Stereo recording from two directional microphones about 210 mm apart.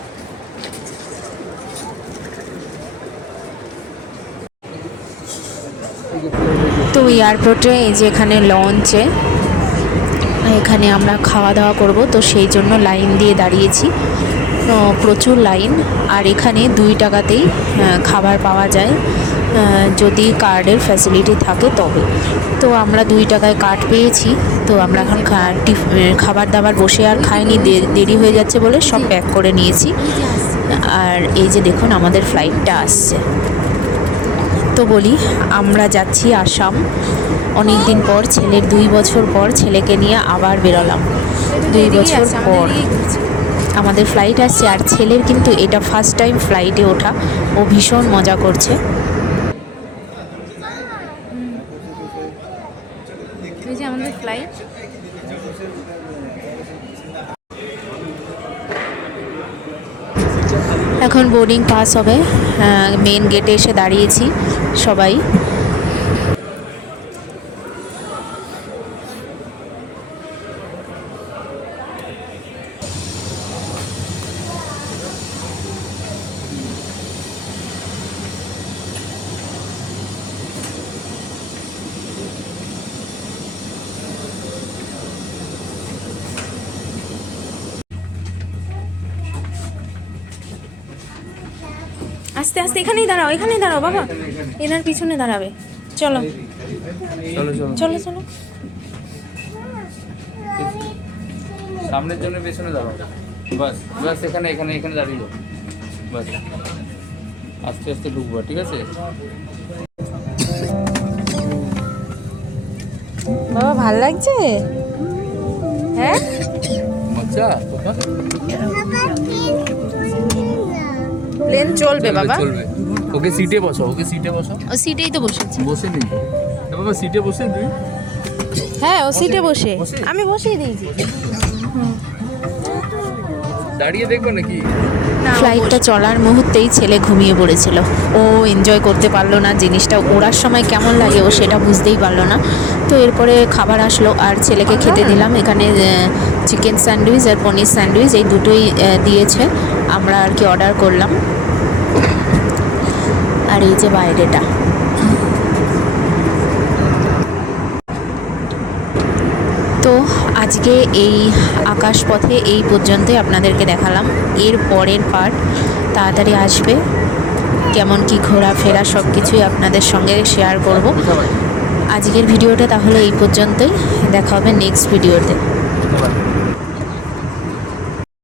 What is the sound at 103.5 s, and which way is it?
Speech, 25° left (ahead or behind).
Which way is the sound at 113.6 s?
20° right (ahead or behind).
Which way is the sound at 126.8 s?
25° right (ahead or behind).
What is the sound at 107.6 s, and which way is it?
Speech, 30° left (ahead or behind).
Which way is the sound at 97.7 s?
Centre (ahead or behind).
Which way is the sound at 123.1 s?
50° right (ahead or behind).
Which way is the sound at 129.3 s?
40° right (ahead or behind).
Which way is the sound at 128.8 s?
25° right (ahead or behind).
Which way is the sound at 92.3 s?
5° right (ahead or behind).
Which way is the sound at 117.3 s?
50° right (ahead or behind).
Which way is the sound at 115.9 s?
10° right (ahead or behind).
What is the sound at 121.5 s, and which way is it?
Speech, 15° right (ahead or behind).